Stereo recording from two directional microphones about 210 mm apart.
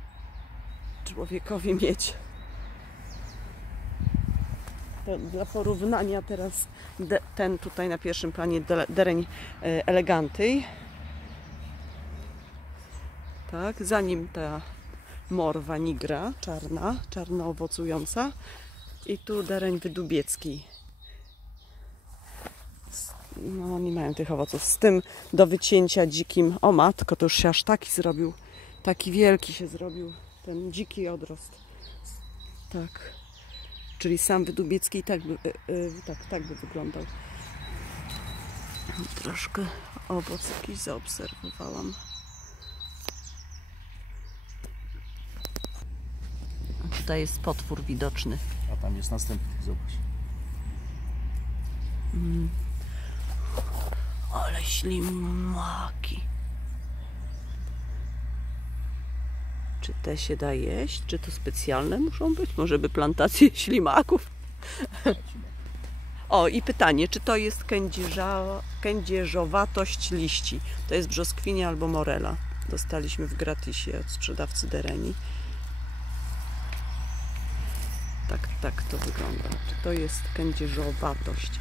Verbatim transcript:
człowiekowi mieć. To dla porównania teraz de, ten tutaj na pierwszym planie de, dereń e, elegantyj. Tak, za nim ta morwa nigra, czarna, czarno owocująca. I tu dereń wydubiecki. No, nie mają tych owoców. Z tym do wycięcia dzikim. O matko, to już się aż taki zrobił. Taki wielki się zrobił. Ten dziki odrost. Tak. Czyli sam wydubiecki i tak by, yy, tak, tak by wyglądał. Troszkę owoc jakiś zaobserwowałam. A tutaj jest potwór widoczny. A tam jest następny, zobacz. Mm. Ale ślimaki. Czy te się da jeść? Czy to specjalne muszą być? Może by plantacje ślimaków? O, i pytanie, czy to jest kędzierza, kędzierzowatość liści? To jest brzoskwinia albo morela. Dostaliśmy w gratisie od sprzedawcy dereni. Tak, tak to wygląda. Czy to jest kędzierzowatość?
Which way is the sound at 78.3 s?
5° right (ahead or behind).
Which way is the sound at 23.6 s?
Centre (ahead or behind).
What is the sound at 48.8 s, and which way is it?
Speech, 15° left (ahead or behind).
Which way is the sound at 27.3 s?
45° left (ahead or behind).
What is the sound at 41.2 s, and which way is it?
Music, centre (ahead or behind).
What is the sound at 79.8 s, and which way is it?
Speech, 5° left (ahead or behind).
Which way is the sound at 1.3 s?
5° left (ahead or behind).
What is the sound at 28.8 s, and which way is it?
Speech, 35° left (ahead or behind).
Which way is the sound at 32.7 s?
50° left (ahead or behind).